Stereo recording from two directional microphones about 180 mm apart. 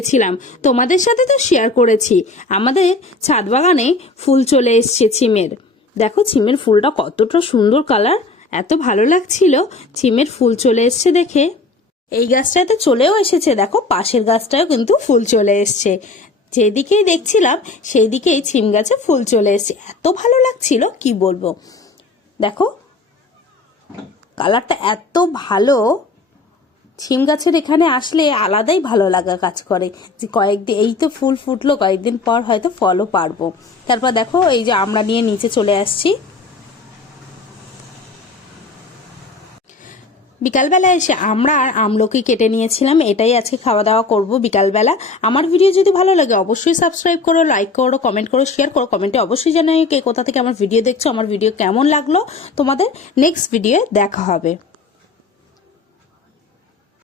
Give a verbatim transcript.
ছিলাম, তোমাদের সাথে তো শেয়ার করেছি। আমাদের ছাদ বাগানে ফুল চলে এসছে ছিমের। দেখো ছিমের ফুলটা কতটা সুন্দর কালার, এত ভালো লাগছিল ছিমের ফুল চলে এসছে দেখে। এই গাছটাতে চলেও এসেছে, দেখো পাশের গাছটাও কিন্তু ফুল চলে এসছে। যেদিকেই দেখছিলাম সেই দিকেই ছিম গাছে ফুল চলে এসছে, এত ভালো লাগছিল কি বলবো। দেখো কালারটা এত ভালো, ছিম গাছের এখানে আসলে আলাদাই ভালো লাগা কাজ করে যে কয়েকদিন এই তো ফুল ফুটলো, কয়েকদিন পর হয়তো ফলও পারবো। তারপর দেখো এই যে আমরা নিয়ে নিচে চলে আসছি। বিকালবেলা এসে আমরা আর আমলকি কেটে নিয়েছিলাম, এটাই আজকে খাওয়া দাওয়া করবো বিকালবেলা। আমার ভিডিও যদি ভালো লাগে অবশ্যই সাবস্ক্রাইব করো, লাইক করো, কমেন্ট করো, শেয়ার করো। কমেন্টে অবশ্যই জানাই কে কোথা থেকে আমার ভিডিও দেখছো, আমার ভিডিও কেমন লাগলো। তোমাদের নেক্সট ভিডিও দেখা হবে।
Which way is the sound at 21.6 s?
20° left (ahead or behind).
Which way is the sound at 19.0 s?
40° left (ahead or behind).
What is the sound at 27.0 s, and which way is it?
A woman's voice, 20° left (ahead or behind).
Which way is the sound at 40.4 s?
45° left (ahead or behind).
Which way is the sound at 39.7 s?
45° left (ahead or behind).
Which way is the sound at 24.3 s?
30° left (ahead or behind).